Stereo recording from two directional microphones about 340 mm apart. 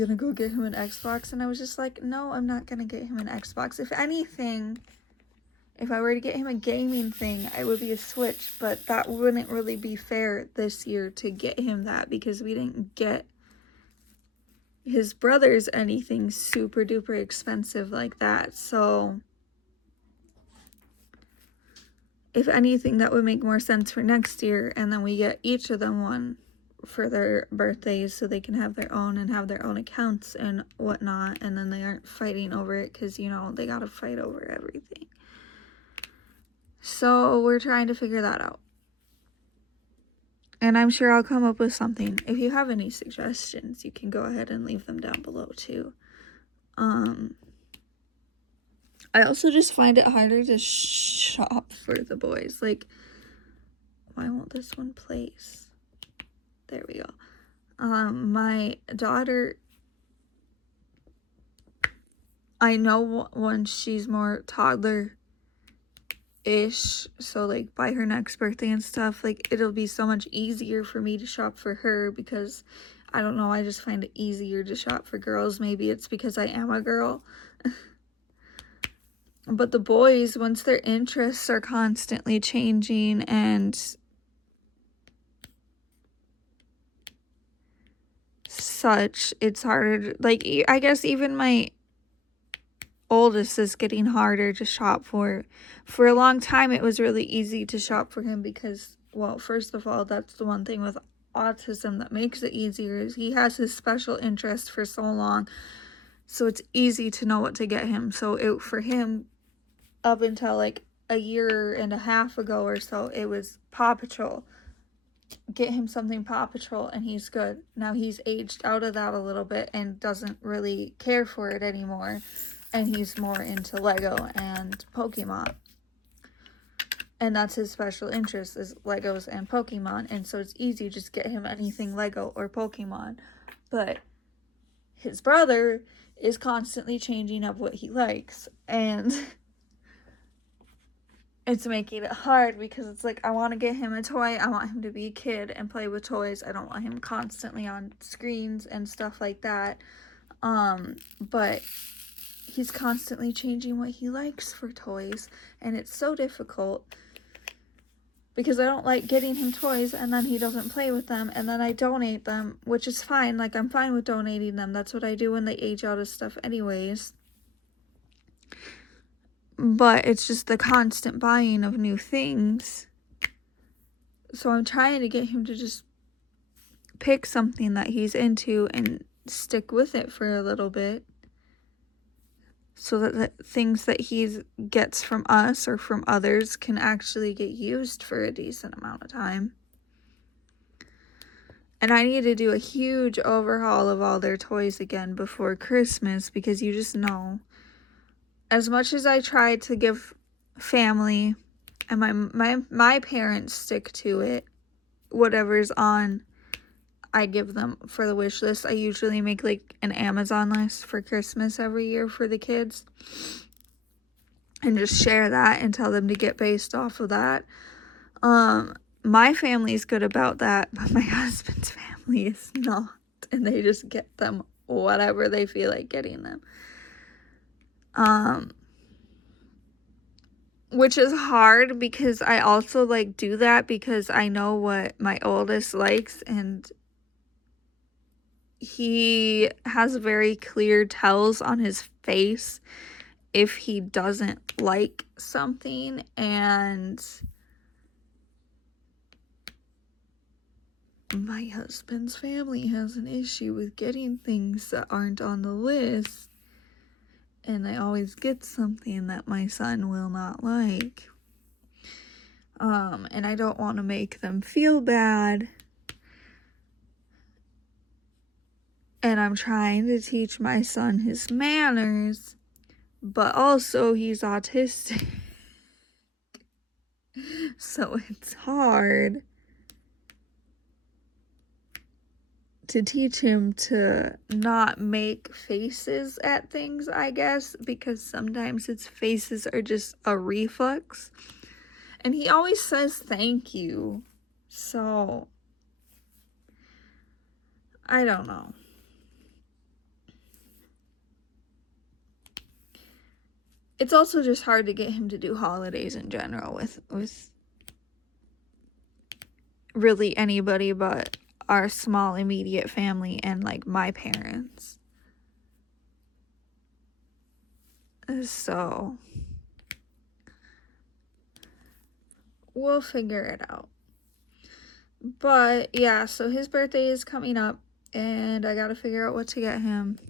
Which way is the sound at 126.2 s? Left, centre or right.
Centre.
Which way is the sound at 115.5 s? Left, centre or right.
Centre.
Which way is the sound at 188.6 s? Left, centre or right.
Centre.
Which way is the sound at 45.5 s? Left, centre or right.
Centre.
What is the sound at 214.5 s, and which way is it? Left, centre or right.
A woman's voice, centre.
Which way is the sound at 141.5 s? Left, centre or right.
Centre.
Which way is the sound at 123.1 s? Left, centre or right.
Left.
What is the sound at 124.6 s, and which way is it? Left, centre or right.
Speech, left.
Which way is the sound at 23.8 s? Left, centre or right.
Left.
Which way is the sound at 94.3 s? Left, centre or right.
Centre.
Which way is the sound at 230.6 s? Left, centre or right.
Centre.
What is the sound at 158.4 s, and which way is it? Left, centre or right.
A woman's voice, centre.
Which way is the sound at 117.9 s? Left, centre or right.
Centre.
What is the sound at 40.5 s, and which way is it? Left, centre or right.
Speech, centre.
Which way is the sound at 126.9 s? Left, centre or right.
Centre.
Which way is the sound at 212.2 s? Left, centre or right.
Centre.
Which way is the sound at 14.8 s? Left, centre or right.
Left.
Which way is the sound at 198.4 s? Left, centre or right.
Centre.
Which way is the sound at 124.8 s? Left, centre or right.
Centre.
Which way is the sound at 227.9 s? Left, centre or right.
Centre.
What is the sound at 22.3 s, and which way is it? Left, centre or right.
Speech, left.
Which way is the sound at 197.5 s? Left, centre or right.
Centre.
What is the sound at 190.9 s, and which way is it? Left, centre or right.
Speech, centre.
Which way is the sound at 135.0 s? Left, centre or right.
Centre.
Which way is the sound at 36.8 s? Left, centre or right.
Centre.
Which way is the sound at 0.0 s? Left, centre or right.
Centre.